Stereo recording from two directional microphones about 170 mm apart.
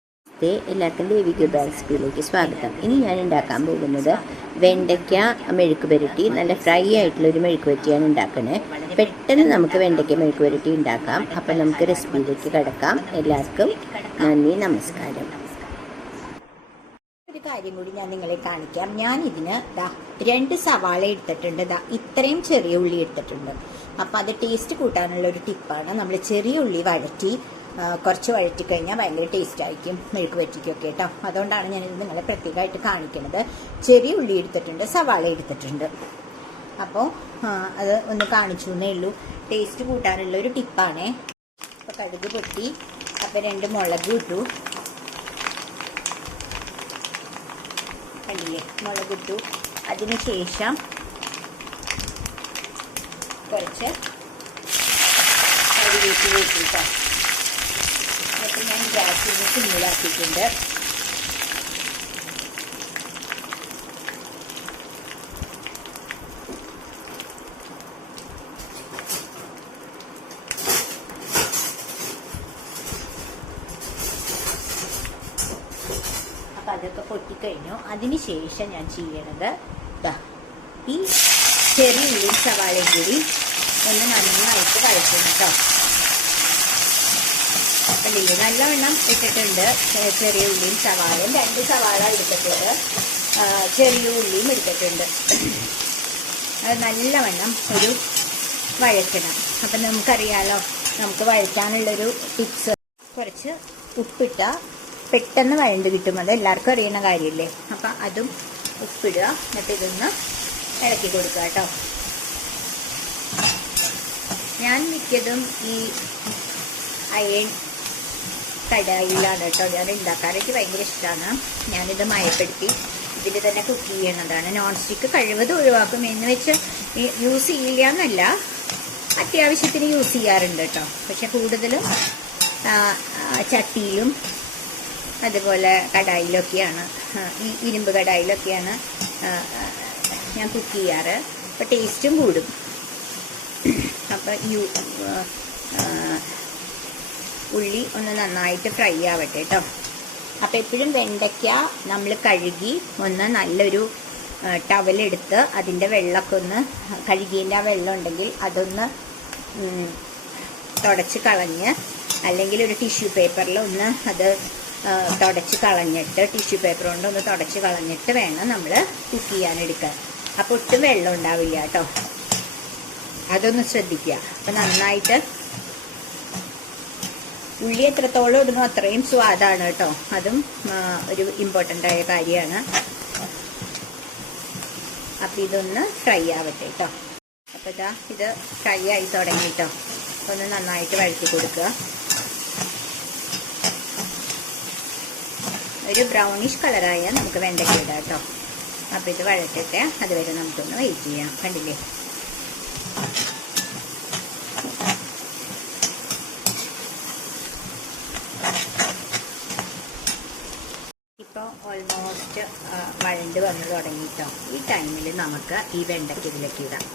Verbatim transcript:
എല്ലാവർക്കും ദേവി ഗുഡ് റെസിപ്പിയിലേക്ക് സ്വാഗതം. ഇനി ഞാൻ ഉണ്ടാക്കാൻ പോകുന്നത് വെണ്ടയ്ക്ക മെഴുക്ക് പുരട്ടി, നല്ല ഫ്രൈ ആയിട്ടുള്ളൊരു മെഴുക്ക് പുരട്ടിയാണ് ഉണ്ടാക്കുന്നത്. പെട്ടെന്ന് നമുക്ക് വെണ്ടയ്ക്ക മെഴുക്ക് പുരട്ടി ഉണ്ടാക്കാം. അപ്പം നമുക്ക് റെസിപ്പിയിലേക്ക് കിടക്കാം. എല്ലാവർക്കും നന്ദി, നമസ്കാരം. ഒരു കാര്യം കൂടി ഞാൻ നിങ്ങളെ കാണിക്കാം. ഞാൻ ഇതിന് ദാ രണ്ട് സവാള എടുത്തിട്ടുണ്ട്, ദാ ഇത്രയും ചെറിയ ഉള്ളി എടുത്തിട്ടുണ്ട്. അപ്പം അത് ടേസ്റ്റ് കൂട്ടാനുള്ള ഒരു ടിപ്പാണ്. നമ്മൾ ചെറിയ ഉള്ളി വഴറ്റി കുറച്ച് വഴറ്റി കഴിഞ്ഞാൽ ഭയങ്കര ടേസ്റ്റ് ആയിരിക്കും മെഴുക്ക് പുരട്ടിക്കൊക്കെ കേട്ടോ. അതുകൊണ്ടാണ് ഞാനിത് നിങ്ങളെ പ്രത്യേകമായിട്ട് കാണിക്കുന്നത്. ചെറിയ ഉള്ളി എടുത്തിട്ടുണ്ട്, സവാള എടുത്തിട്ടുണ്ട്. അപ്പോൾ അത് ഒന്ന് കാണിച്ചു എന്നേ ഉള്ളൂ. ടേസ്റ്റ് കൂട്ടാനുള്ള ഒരു ടിപ്പാണേ. അപ്പോൾ കടുക് പൊട്ടി, അപ്പോൾ രണ്ട് മുളക് ഇട്ടു, കണ്ടില്ലേ, മുളക് ഇട്ടു. അതിന് ശേഷം കുറച്ച് കരിവേപ്പില ഇട്ടിട്ടോ. എന്നിട്ട് ഞാൻ ഗ്യാസിന് സിമ്മിലാക്കിയിട്ടുണ്ട്. അപ്പം അതൊക്കെ പൊട്ടിക്കഴിഞ്ഞു. അതിന് ശേഷം ഞാൻ ചെയ്യണത് ഇതാ ഈ ചെറിയ ഉള്ളിയും സവാളയും കൂടി ഒന്ന് നന്നായിട്ട് വഴറ്റണം കേട്ടോ. കണ്ടില്ലേ, നല്ലവണ്ണം ഇട്ടിട്ടുണ്ട്. ചെറിയ ഉള്ളിയും സവാളയും, രണ്ട് സവാള എടുത്തിട്ടുണ്ട്, ചെറിയ ഉള്ളിയും എടുത്തിട്ടുണ്ട്. അത് നല്ലവണ്ണം ഒരു വഴറ്റണം. അപ്പം നമുക്കറിയാലോ, നമുക്ക് വഴറ്റാനുള്ളൊരു ടിപ്സ്. കുറച്ച് ഉപ്പിട്ട പെട്ടെന്ന് വഴണ്ട് കിട്ടും. അത് എല്ലാവർക്കും അറിയുന്ന കാര്യമല്ലേ. അപ്പം അതും ഉപ്പിടുക. എന്നിട്ട് ഇതൊന്ന് ഇളക്കി കൊടുക്കുക കേട്ടോ. ഞാൻ മിക്കതും ഈ അയൺ കടായിലാണ് കേട്ടോ ഞാൻ ഉണ്ടാക്കാനായിട്ട് ഭയങ്കര ഇഷ്ടമാണ്. ഞാനിത് മയപ്പെടുത്തി ഇതിൽ തന്നെ കുക്ക് ചെയ്യണതാണ്. നോൺ സ്റ്റിക്ക് കഴിവതും ഒഴിവാക്കും. എന്ന് വെച്ച് യൂസ് ചെയ്യില്ല എന്നല്ല, അത്യാവശ്യത്തിന് യൂസ് ചെയ്യാറുണ്ട് കേട്ടോ. പക്ഷെ കൂടുതലും ചട്ടിയിലും അതുപോലെ കടായിലൊക്കെയാണ്, ഈ ഇരുമ്പ് കടായിലൊക്കെയാണ് ഞാൻ കുക്ക് ചെയ്യാറ്. അപ്പോൾ ടേസ്റ്റും കൂടും. അപ്പം യു ഉള്ളി ഒന്ന് നന്നായിട്ട് ഫ്രൈ ആവട്ടെ കേട്ടോ. അപ്പം എപ്പോഴും വെണ്ടയ്ക്ക നമ്മൾ കഴുകി ഒന്ന് നല്ലൊരു ടവലെടുത്ത് അതിൻ്റെ വെള്ളമൊക്കെ ഒന്ന്, കഴുകിയതിൻ്റെ ആ വെള്ളം ഉണ്ടെങ്കിൽ അതൊന്ന് തുടച്ച് കളഞ്ഞ്, അല്ലെങ്കിൽ ഒരു ടിഷ്യൂ പേപ്പറിൽ ഒന്ന് അത് തുടച്ച് കളഞ്ഞിട്ട്, ടിഷ്യൂ പേപ്പർ കൊണ്ട് ഒന്ന് തുടച്ച് കളഞ്ഞിട്ട് വേണം നമ്മൾ കുക്ക് ചെയ്യാനെടുക്കാൻ. അപ്പോൾ ഒട്ടും വെള്ളം ഉണ്ടാവില്ല കേട്ടോ. അതൊന്ന് ശ്രദ്ധിക്കുക. അപ്പം നന്നായിട്ട് ഉള്ളി എത്രത്തോളം ഇടുന്നു അത്രയും സ്വാദാണ് കേട്ടോ. അതും ഒരു ഇമ്പോർട്ടൻ്റ് ആയ കാര്യമാണ്. അപ്പം ഇതൊന്ന് ഫ്രൈ ആവട്ടെ കേട്ടോ. അപ്പം ഇതാ ഇത് ഫ്രൈ ആയി തുടങ്ങി കേട്ടോ. ഒന്ന് നന്നായിട്ട് വഴറ്റി കൊടുക്കുക. ഒരു ബ്രൗണിഷ് കളറായാൽ നമുക്ക് വെണ്ടയ്ക്ക ഇടാം കേട്ടോ. അപ്പം ഇത് വഴറ്റിട്ട് അതുവരെ നമുക്കൊന്ന് വെയിറ്റ് ചെയ്യാം. കണ്ടില്ലേ, ഇപ്പോൾ ഓൾമോസ്റ്റ് വഴണ്ട് വന്ന് തുടങ്ങിയിട്ടോ. ഈ ടൈമിൽ നമുക്ക് ഈ വെണ്ടയ്ക്ക ഇതിലേക്ക് ഇടാം.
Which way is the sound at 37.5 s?
20° left (ahead or behind).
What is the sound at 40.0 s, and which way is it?
A woman's voice, 35° left (ahead or behind).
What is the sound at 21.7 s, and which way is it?
A woman's voice, 30° left (ahead or behind).